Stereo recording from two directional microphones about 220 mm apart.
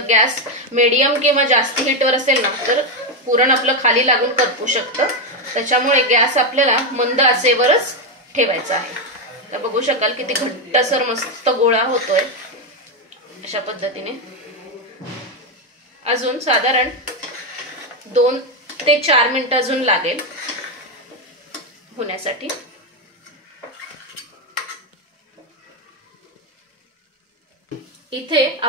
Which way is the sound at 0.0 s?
35° right (ahead or behind).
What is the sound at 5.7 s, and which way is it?
A woman's voice, 35° right (ahead or behind).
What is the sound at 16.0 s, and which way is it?
A woman's voice, 30° right (ahead or behind).